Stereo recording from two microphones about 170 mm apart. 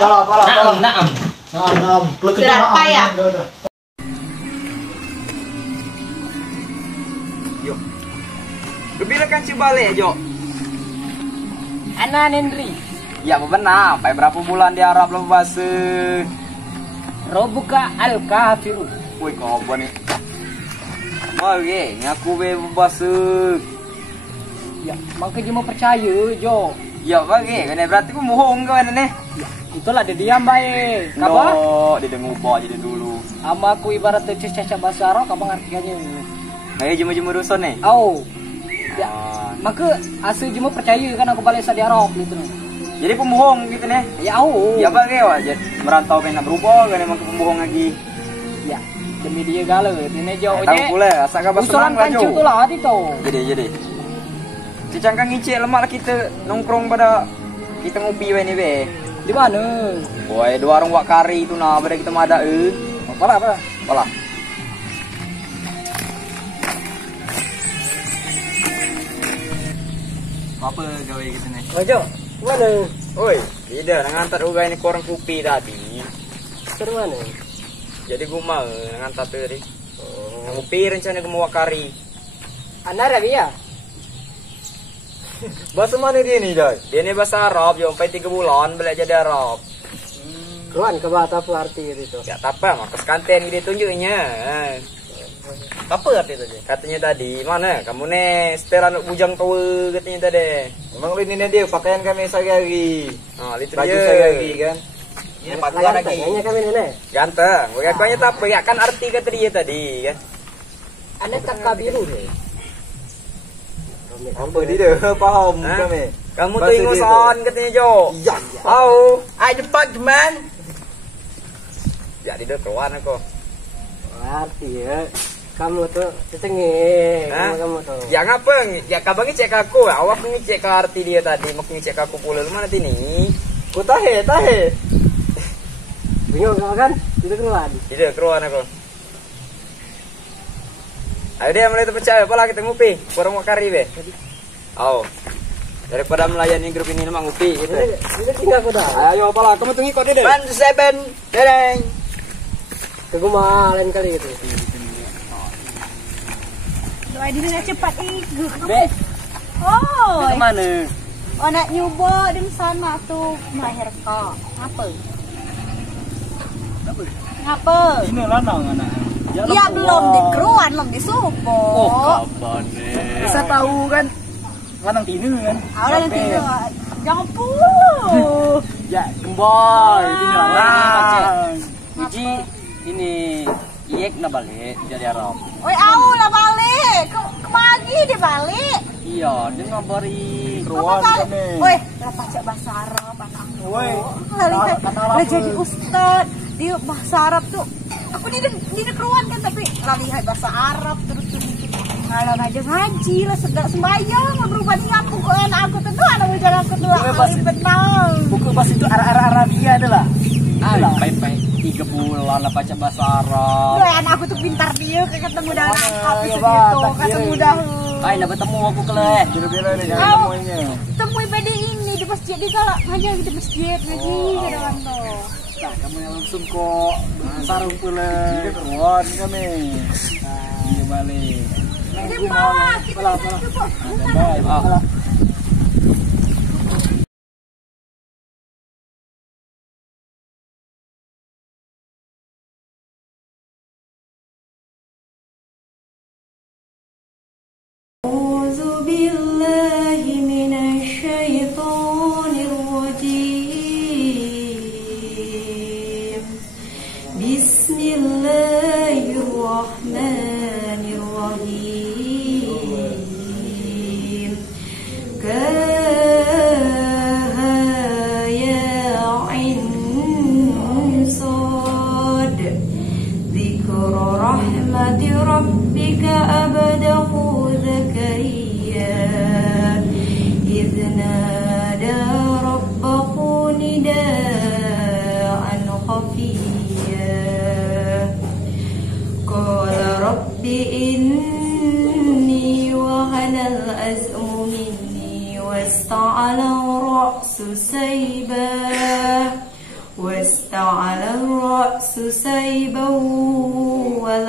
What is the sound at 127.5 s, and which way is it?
Speech, 15° right (ahead or behind).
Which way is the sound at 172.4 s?
Centre (ahead or behind).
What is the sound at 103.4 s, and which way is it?
Speech, 15° left (ahead or behind).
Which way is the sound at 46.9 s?
5° right (ahead or behind).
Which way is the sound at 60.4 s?
Centre (ahead or behind).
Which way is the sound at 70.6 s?
5° right (ahead or behind).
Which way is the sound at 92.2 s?
15° left (ahead or behind).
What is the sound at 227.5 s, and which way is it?
Speech, 15° left (ahead or behind).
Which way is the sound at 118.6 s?
15° left (ahead or behind).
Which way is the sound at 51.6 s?
5° left (ahead or behind).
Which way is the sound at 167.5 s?
20° left (ahead or behind).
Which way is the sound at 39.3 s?
10° left (ahead or behind).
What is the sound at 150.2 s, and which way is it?
A man's voice, centre (ahead or behind).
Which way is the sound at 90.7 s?
15° right (ahead or behind).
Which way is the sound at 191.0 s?
20° left (ahead or behind).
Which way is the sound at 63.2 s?
10° left (ahead or behind).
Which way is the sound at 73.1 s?
20° left (ahead or behind).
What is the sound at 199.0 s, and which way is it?
Speech, 15° left (ahead or behind).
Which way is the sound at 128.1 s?
15° left (ahead or behind).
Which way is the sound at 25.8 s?
10° left (ahead or behind).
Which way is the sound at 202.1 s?
15° left (ahead or behind).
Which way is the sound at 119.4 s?
5° right (ahead or behind).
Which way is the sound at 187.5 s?
15° left (ahead or behind).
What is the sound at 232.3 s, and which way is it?
Speech, 10° left (ahead or behind).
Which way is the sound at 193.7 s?
15° left (ahead or behind).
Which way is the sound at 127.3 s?
15° left (ahead or behind).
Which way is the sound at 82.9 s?
15° left (ahead or behind).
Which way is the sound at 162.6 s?
20° left (ahead or behind).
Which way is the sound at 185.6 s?
20° left (ahead or behind).